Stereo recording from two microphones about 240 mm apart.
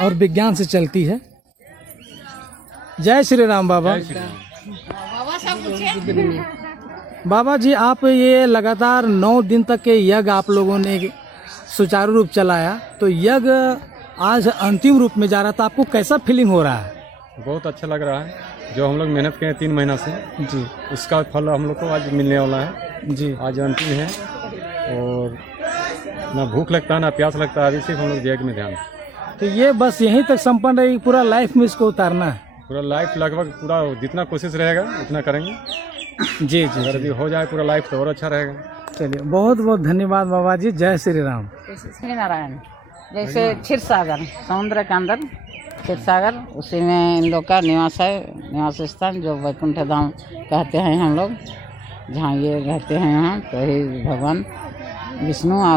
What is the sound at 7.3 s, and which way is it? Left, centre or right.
A man's voice, centre.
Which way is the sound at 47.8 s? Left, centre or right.
Centre.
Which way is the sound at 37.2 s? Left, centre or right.
Centre.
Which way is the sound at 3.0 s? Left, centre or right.
Centre.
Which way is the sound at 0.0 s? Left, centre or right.
Centre.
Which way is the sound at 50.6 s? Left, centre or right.
Centre.